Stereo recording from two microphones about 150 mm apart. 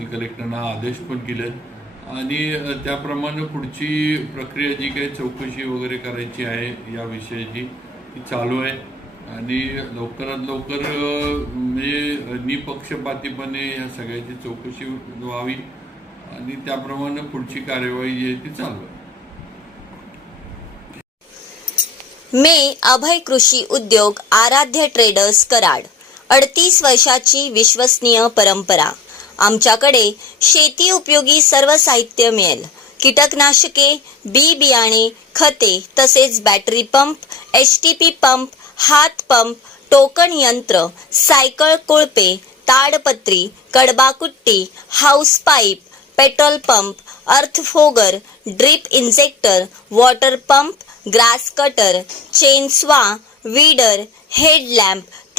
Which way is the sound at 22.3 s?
25° left (ahead or behind).